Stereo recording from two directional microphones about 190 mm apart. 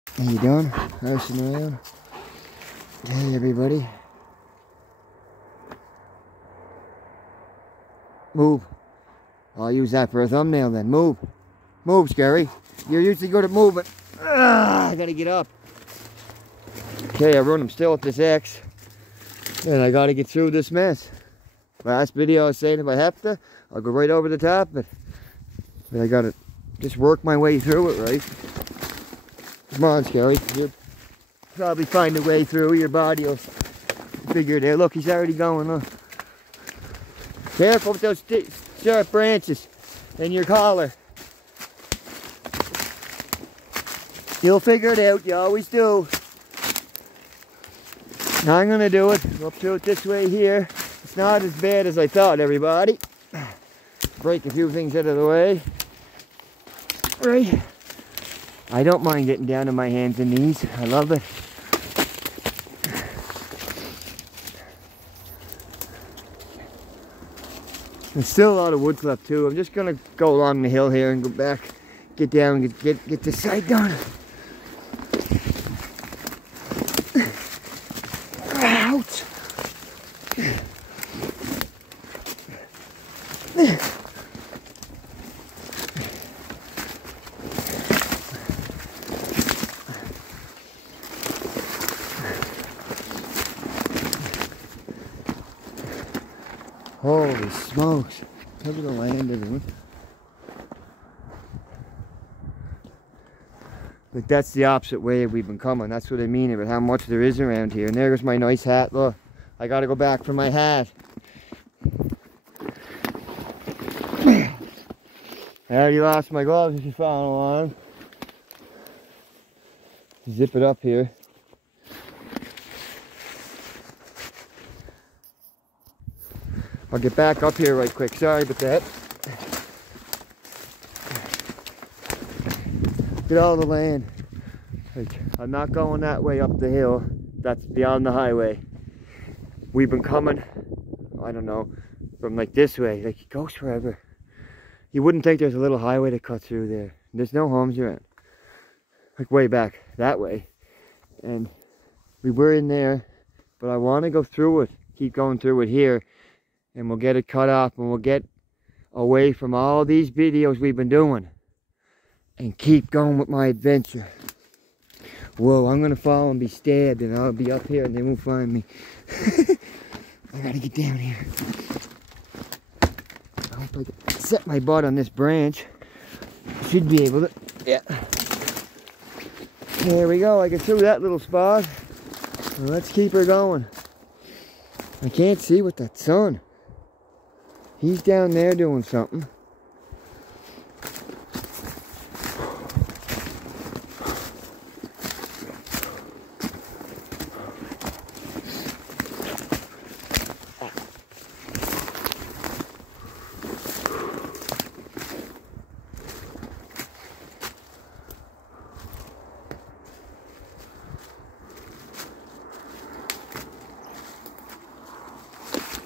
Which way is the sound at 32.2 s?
20° left (ahead or behind).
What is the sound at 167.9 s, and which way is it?
Speech, 60° left (ahead or behind).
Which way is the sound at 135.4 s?
10° right (ahead or behind).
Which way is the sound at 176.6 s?
15° right (ahead or behind).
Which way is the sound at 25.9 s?
10° left (ahead or behind).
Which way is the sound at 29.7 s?
15° left (ahead or behind).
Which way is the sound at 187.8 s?
Centre (ahead or behind).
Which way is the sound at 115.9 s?
10° right (ahead or behind).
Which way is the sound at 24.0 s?
15° left (ahead or behind).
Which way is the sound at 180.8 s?
5° left (ahead or behind).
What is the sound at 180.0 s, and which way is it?
Speech, 10° right (ahead or behind).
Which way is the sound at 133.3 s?
20° left (ahead or behind).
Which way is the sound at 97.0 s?
20° left (ahead or behind).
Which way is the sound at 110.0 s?
20° left (ahead or behind).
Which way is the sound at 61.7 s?
15° right (ahead or behind).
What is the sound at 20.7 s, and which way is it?
Speech, 15° left (ahead or behind).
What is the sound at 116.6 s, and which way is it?
Speech, 25° right (ahead or behind).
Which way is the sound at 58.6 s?
5° right (ahead or behind).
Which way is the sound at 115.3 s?
35° right (ahead or behind).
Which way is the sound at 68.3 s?
15° left (ahead or behind).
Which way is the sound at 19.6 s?
30° left (ahead or behind).